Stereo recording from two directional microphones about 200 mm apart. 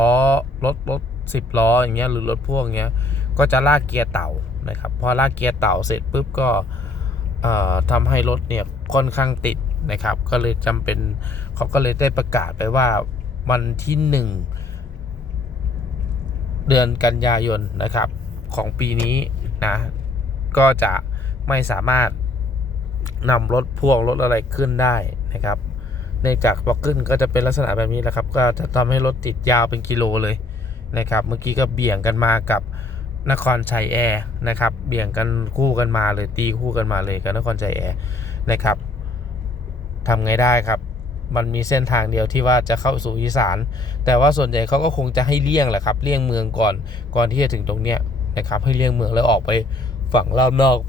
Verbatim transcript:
ล้อรถรถสิบล้ออย่างเงี้ยหรือรถพ่วงเงี้ยก็จะลากเกียร์เต่านะครับพอลากเกียร์เต่าเสร็จปุ๊บก็ทำให้รถเนี่ยค่อนข้างติดนะครับก็เลยจำเป็นเขาก็เลยได้ประกาศไปว่าวันที่หนึ่งเดือนกันยายนนะครับของปีนี้นะก็จะไม่สามารถนำรถพ่วงรถอะไรขึ้นได้นะครับเนื่องจากพอขึ้นก็จะเป็นลักษณะแบบนี้แหละครับก็จะทำให้รถติดยาวเป็นกิโลเลยนะครับเมื่อกี้ก็เบี่ยงกันมากับนครชัยแอร์นะครับเบี่ยงกันคู่กันมาเลยตีคู่กันมาเลยกับนครชัยแอร์นะครับทำไงได้ครับมันมีเส้นทางเดียวที่ว่าจะเข้าสู่อีสานแต่ว่าส่วนใหญ่เขาก็คงจะให้เลี่ยงแหละครับเลี่ยงเมืองก่อนก่อนที่จะถึงตรงเนี้ยนะครับให้เลี่ยงเมืองแล้วออกไปฝั่งรอบนอก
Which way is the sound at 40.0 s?
15° left (ahead or behind).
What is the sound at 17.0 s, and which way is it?
Speech, 20° left (ahead or behind).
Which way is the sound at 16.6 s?
20° left (ahead or behind).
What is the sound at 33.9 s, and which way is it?
Speech, 10° left (ahead or behind).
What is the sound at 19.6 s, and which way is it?
Speech, 10° left (ahead or behind).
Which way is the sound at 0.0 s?
10° left (ahead or behind).